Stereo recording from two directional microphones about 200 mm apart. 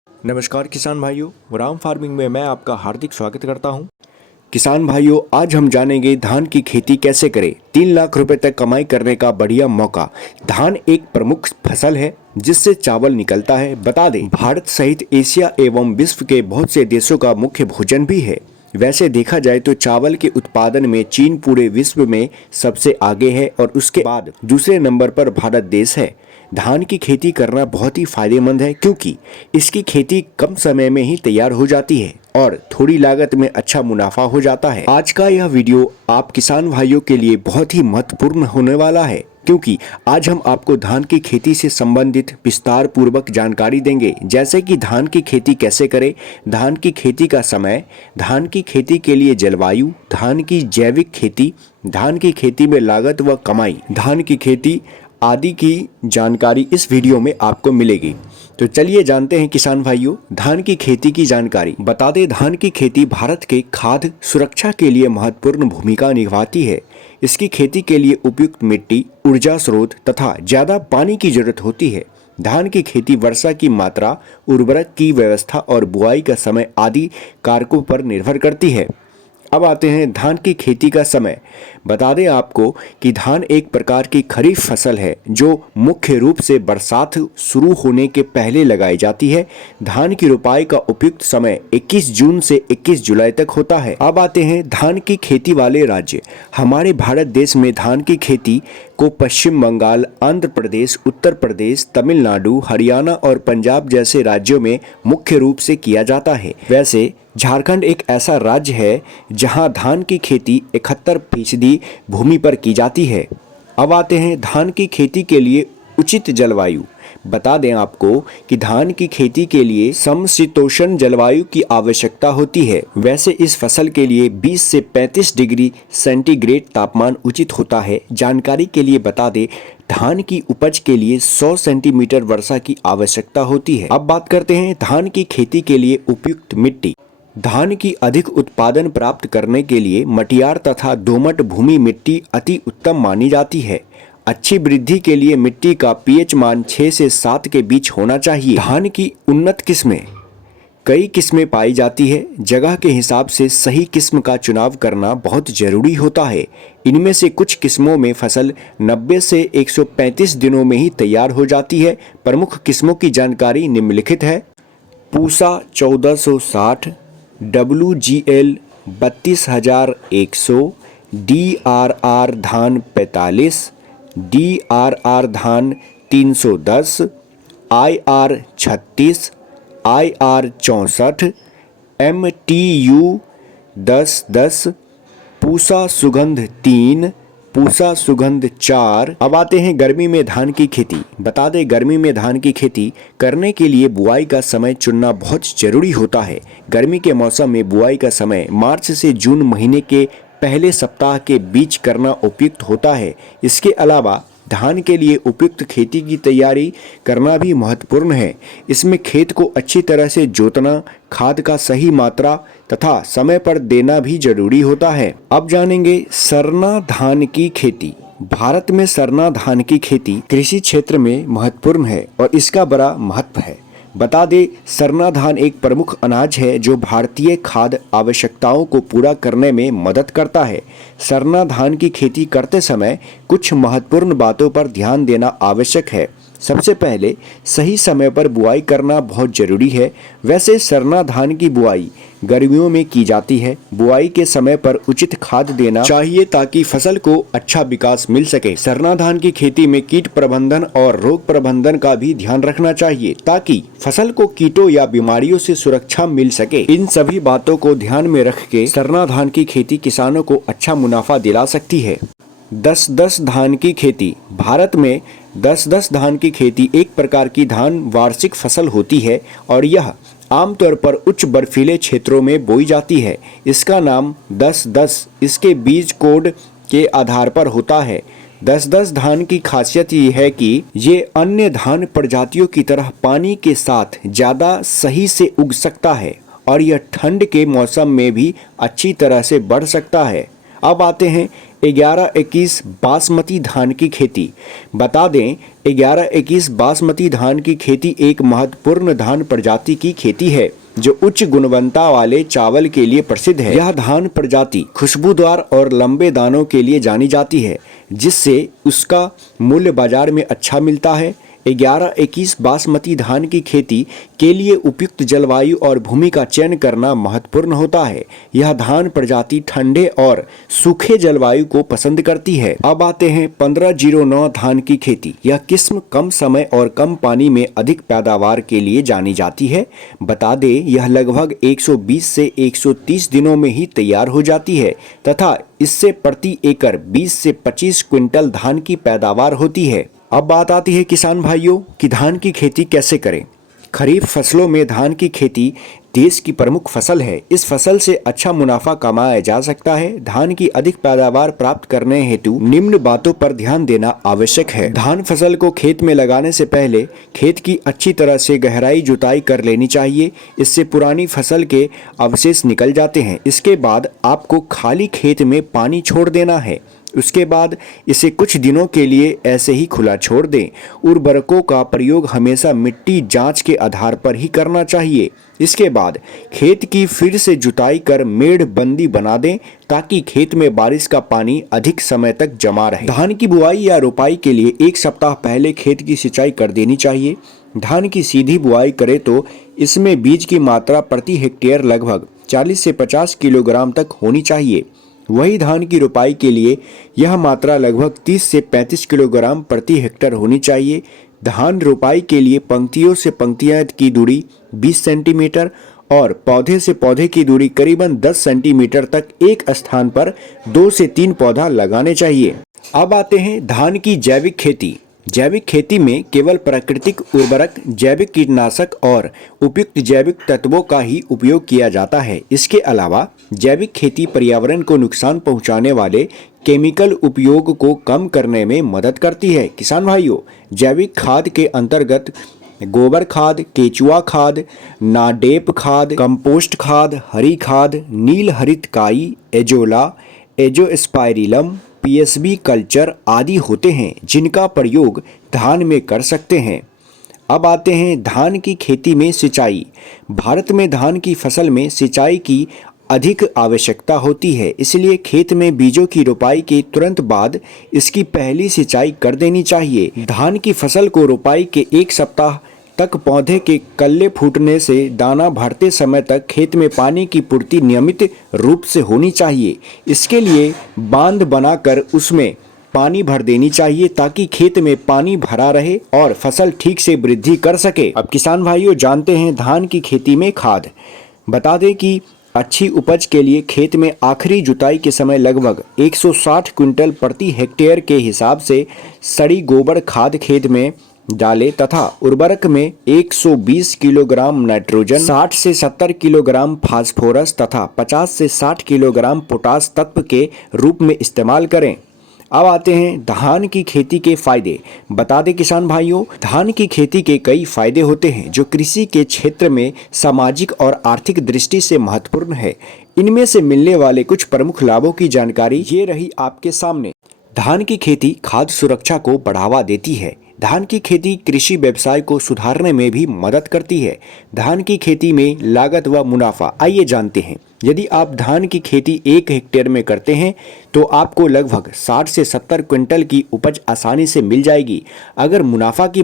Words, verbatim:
नमस्कार किसान भाइयों, राम फार्मिंग में मैं आपका हार्दिक स्वागत करता हूं। किसान भाइयों, आज हम जानेंगे धान की खेती कैसे करें। तीन लाख रुपए तक कमाई करने का बढ़िया मौका। धान एक प्रमुख फसल है जिससे चावल निकलता है। बता दें, भारत सहित एशिया एवं विश्व के बहुत से देशों का मुख्य भोजन भी है। वैसे देखा जाए तो चावल के उत्पादन में चीन पूरे विश्व में सबसे आगे है और उसके बाद दूसरे नंबर पर भारत देश है। धान की खेती करना बहुत ही फायदेमंद है क्योंकि इसकी खेती कम समय में ही तैयार हो जाती है और थोड़ी लागत में अच्छा मुनाफा हो जाता है। आज का यह वीडियो आप किसान भाइयों के लिए बहुत ही महत्वपूर्ण होने वाला है क्योंकि आज हम आपको धान की खेती से संबंधित विस्तार पूर्वक जानकारी देंगे, जैसे कि धान की खेती कैसे करें, धान की खेती का समय, धान की खेती के लिए जलवायु, धान की जैविक खेती, धान की खेती में लागत व कमाई, धान की खेती आदि की जानकारी इस वीडियो में आपको मिलेगी। तो चलिए जानते हैं किसान भाइयों धान की खेती की जानकारी। बता दें, धान की खेती भारत के खाद्य सुरक्षा के लिए महत्वपूर्ण भूमिका निभाती है। इसकी खेती के लिए उपयुक्त मिट्टी, ऊर्जा स्रोत तथा ज्यादा पानी की जरूरत होती है। धान की खेती वर्षा की मात्रा, उर्वरक की व्यवस्था और बुआई का समय आदि कारकों पर निर्भर करती है। अब आते हैं धान की खेती का समय। बता दें आपको कि धान एक प्रकार की खरीफ फसल है जो मुख्य रूप से बरसात शुरू होने के पहले लगाई जाती है। धान की रुपाई का उपयुक्त समय इक्कीस जून से इक्कीस जुलाई तक होता है। अब आते हैं धान की खेती वाले राज्य। हमारे भारत देश में धान की खेती को पश्चिम बंगाल, आंध्र प्रदेश, उत्तर प्रदेश, तमिलनाडु, हरियाणा और पंजाब जैसे राज्यों में मुख्य रूप से किया जाता है। वैसे झारखंड एक ऐसा राज्य है जहां धान की खेती इकहत्तर फीसदी भूमि पर की जाती है। अब आते हैं धान की खेती के लिए उचित जलवायु। बता दें आपको कि धान की खेती के लिए समशीतोष्ण जलवायु की आवश्यकता होती है। वैसे इस फसल के लिए बीस से पैंतीस डिग्री सेंटीग्रेड तापमान उचित होता है। जानकारी के लिए बता दें, धान की उपज के लिए सौ सेंटीमीटर वर्षा की आवश्यकता होती है। अब बात करते हैं धान की खेती के लिए उपयुक्त मिट्टी। धान की अधिक उत्पादन प्राप्त करने के लिए मटियार तथा दोमट भूमि मिट्टी अति उत्तम मानी जाती है। अच्छी वृद्धि के लिए मिट्टी का पीएच मान छह से सात के बीच होना चाहिए। धान की उन्नत किस्में कई किस्में पाई जाती है। जगह के हिसाब से सही किस्म का चुनाव करना बहुत जरूरी होता है। इनमें से कुछ किस्मों में फसल नब्बे से एक सौ पैंतीस दिनों में ही तैयार हो जाती है। प्रमुख किस्मों की जानकारी निम्नलिखित है। पूसा चौदह सौ साठ, डब्ल्यू जी एल बत्तीस हजार एक सौ, डी आर आर धान पैंतालीस, डी आर आर धान तीन सौ दस, आई आर छत्तीस, आई आर चौंसठ, एम टी यू दस दस, पूसा सुगंध तीन, पूसा सुगंध चार। अब आते हैं गर्मी में धान की खेती। बता दें, गर्मी में धान की खेती करने के लिए बुआई का समय चुनना बहुत जरूरी होता है। गर्मी के मौसम में बुआई का समय मार्च से जून महीने के पहले सप्ताह के बीच करना उपयुक्त होता है। इसके अलावा धान के लिए उपयुक्त खेती की तैयारी करना भी महत्वपूर्ण है। इसमें खेत को अच्छी तरह से जोतना, खाद का सही मात्रा तथा समय पर देना भी जरूरी होता है। अब जानेंगे सरना धान की खेती। भारत में सरना धान की खेती कृषि क्षेत्र में महत्वपूर्ण है और इसका बड़ा महत्व है। बता दें, सरना धान एक प्रमुख अनाज है जो भारतीय खाद्य आवश्यकताओं को पूरा करने में मदद करता है। सरना धान की खेती करते समय कुछ महत्वपूर्ण बातों पर ध्यान देना आवश्यक है। सबसे पहले सही समय पर बुआई करना बहुत जरूरी है। वैसे सरना धान की बुआई गर्मियों में की जाती है। बुआई के समय पर उचित खाद देना चाहिए ताकि फसल को अच्छा विकास मिल सके। सरना धान की खेती में कीट प्रबंधन और रोग प्रबंधन का भी ध्यान रखना चाहिए ताकि फसल को कीटों या बीमारियों से सुरक्षा मिल सके। इन सभी बातों को ध्यान में रख के सरना धान की खेती किसानों को अच्छा मुनाफा दिला सकती है। दस दस धान की खेती। भारत में दस दस धान की खेती एक प्रकार की धान वार्षिक फसल होती है और यह आमतौर पर उच्च बर्फीले क्षेत्रों में बोई जाती है। इसका नाम दस दस इसके बीज कोड के आधार पर होता है। दस दस धान की खासियत ये है कि ये अन्य धान प्रजातियों की तरह पानी के साथ ज्यादा सही से उग सकता है। और यह ठंड के मौसम में भी अच्छी तरह से बढ़ सकता है। अब आते हैं ग्यारह इक्कीस बासमती धान की खेती। बता दें, ग्यारह इक्कीस बासमती धान की खेती एक महत्वपूर्ण धान प्रजाति की खेती है जो उच्च गुणवत्ता वाले चावल के लिए प्रसिद्ध है। यह धान प्रजाति खुशबूदार और लंबे दानों के लिए जानी जाती है, जिससे उसका मूल्य बाजार में अच्छा मिलता है। ग्यारह इक्कीस बासमती धान की खेती के लिए उपयुक्त जलवायु और भूमि का चयन करना महत्वपूर्ण होता है। यह धान प्रजाति ठंडे और सूखे जलवायु को पसंद करती है। अब आते हैं पंद्रह जीरो नौ धान की खेती। यह किस्म कम समय और कम पानी में अधिक पैदावार के लिए जानी जाती है। बता दें, यह लगभग एक सौ बीस से एक सौ तीस दिनों में ही तैयार हो जाती है तथा इससे प्रति एकड़ बीस से पच्चीस क्विंटल धान की पैदावार होती है। अब बात आती है किसान भाइयों कि धान की खेती कैसे करें। खरीफ फसलों में धान की खेती देश की प्रमुख फसल है। इस फसल से अच्छा मुनाफा कमाया जा सकता है। धान की अधिक पैदावार प्राप्त करने हेतु निम्न बातों पर ध्यान देना आवश्यक है। धान फसल को खेत में लगाने से पहले खेत की अच्छी तरह से गहराई जुताई कर लेनी चाहिए। इससे पुरानी फसल के अवशेष निकल जाते हैं। इसके बाद आपको खाली खेत में पानी छोड़ देना है। उसके बाद इसे कुछ दिनों के लिए ऐसे ही खुला छोड़ दें। उर्वरकों का प्रयोग हमेशा मिट्टी जांच के आधार पर ही करना चाहिए। इसके बाद खेत की फिर से जुताई कर मेड़ बंदी बना दें ताकि खेत में बारिश का पानी अधिक समय तक जमा रहे। धान की बुआई या रोपाई के लिए एक सप्ताह पहले खेत की सिंचाई कर देनी चाहिए। धान की सीधी बुआई करें तो इसमें बीज की मात्रा प्रति हेक्टेयर लगभग चालीस से पचास किलोग्राम तक होनी चाहिए। वही धान की रोपाई के लिए यह मात्रा लगभग तीस से पैंतीस किलोग्राम प्रति हेक्टेयर होनी चाहिए। धान रोपाई के लिए पंक्तियों से पंक्तियां की दूरी बीस सेंटीमीटर और पौधे से पौधे की दूरी करीबन दस सेंटीमीटर तक एक स्थान पर दो से तीन पौधा लगाने चाहिए। अब आते हैं धान की जैविक खेती। जैविक खेती में केवल प्राकृतिक उर्वरक, जैविक कीटनाशक और उपयुक्त जैविक तत्वों का ही उपयोग किया जाता है। इसके अलावा जैविक खेती पर्यावरण को नुकसान पहुंचाने वाले केमिकल उपयोग को कम करने में मदद करती है। किसान भाइयों, जैविक खाद के अंतर्गत गोबर खाद, केचुआ खाद, नाडेप खाद, कंपोस्ट खाद, हरी खाद, नील हरित काई, एजोला, एजोस्पाइरिलम, पीएसबी कल्चर आदि होते हैं जिनका प्रयोग धान में कर सकते हैं। अब आते हैं धान की खेती में सिंचाई। भारत में धान की फसल में सिंचाई की अधिक आवश्यकता होती है, इसलिए खेत में बीजों की रोपाई के तुरंत बाद इसकी पहली सिंचाई कर देनी चाहिए। धान की फसल को रोपाई के एक सप्ताह तक पौधे के कल्ले फूटने से दाना भरते समय तक खेत में पानी की पूर्ति नियमित रूप से होनी चाहिए। इसके लिए बांध बनाकर उसमें पानी भर देनी चाहिए ताकि खेत में पानी भरा रहे और फसल ठीक से वृद्धि कर सके। अब किसान भाइयों जानते हैं धान की खेती में खाद। बता दें कि अच्छी उपज के लिए खेत में आखिरी जुताई के समय लगभग एक सौ साठ क्विंटल प्रति हेक्टेयर के हिसाब से सड़ी गोबर खाद खेत में डालें तथा उर्वरक में एक सौ बीस किलोग्राम नाइट्रोजन, साठ से सत्तर किलोग्राम फास्फोरस तथा पचास से साठ किलोग्राम पोटास तत्व के रूप में इस्तेमाल करें। अब आते हैं धान की खेती के फायदे। बता दें किसान भाइयों, धान की खेती के कई फायदे होते हैं जो कृषि के क्षेत्र में सामाजिक और आर्थिक दृष्टि से महत्वपूर्ण है। इनमें से मिलने वाले कुछ प्रमुख लाभों की जानकारी ये रही आपके सामने। धान की खेती खाद्य सुरक्षा को बढ़ावा देती है। धान की खेती कृषि व्यवसाय को सुधारने में भी मदद करती है। धान की खेती में लागत व मुनाफा आइए जानते हैं। यदि आप धान की खेती एक हेक्टेयर में करते हैं तो आपको लगभग साठ से सत्तर क्विंटल की उपज आसानी से मिल जाएगी। अगर मुनाफा की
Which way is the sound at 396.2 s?
25° left (ahead or behind).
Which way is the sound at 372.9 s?
40° left (ahead or behind).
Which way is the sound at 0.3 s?
50° left (ahead or behind).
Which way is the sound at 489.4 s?
35° left (ahead or behind).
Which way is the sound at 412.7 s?
45° left (ahead or behind).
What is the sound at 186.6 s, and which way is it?
Speech, 35° left (ahead or behind).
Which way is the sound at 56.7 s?
40° left (ahead or behind).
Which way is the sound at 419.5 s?
40° left (ahead or behind).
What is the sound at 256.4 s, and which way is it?
Speech, 40° left (ahead or behind).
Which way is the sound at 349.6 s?
35° left (ahead or behind).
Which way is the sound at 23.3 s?
40° left (ahead or behind).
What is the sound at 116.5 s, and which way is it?
Speech, 30° left (ahead or behind).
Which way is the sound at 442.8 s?
35° left (ahead or behind).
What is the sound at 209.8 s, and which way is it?
Speech, 40° left (ahead or behind).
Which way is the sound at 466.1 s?
30° left (ahead or behind).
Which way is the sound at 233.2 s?
35° left (ahead or behind).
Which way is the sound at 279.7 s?
35° left (ahead or behind).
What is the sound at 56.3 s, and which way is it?
Speech, 25° left (ahead or behind).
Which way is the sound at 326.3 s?
35° left (ahead or behind).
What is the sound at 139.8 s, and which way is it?
Speech, 40° left (ahead or behind).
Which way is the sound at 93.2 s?
40° left (ahead or behind).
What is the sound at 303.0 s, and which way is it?
Speech, 35° left (ahead or behind).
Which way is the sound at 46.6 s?
45° left (ahead or behind).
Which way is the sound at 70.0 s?
40° left (ahead or behind).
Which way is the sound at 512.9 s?
35° left (ahead or behind).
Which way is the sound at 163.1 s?
35° left (ahead or behind).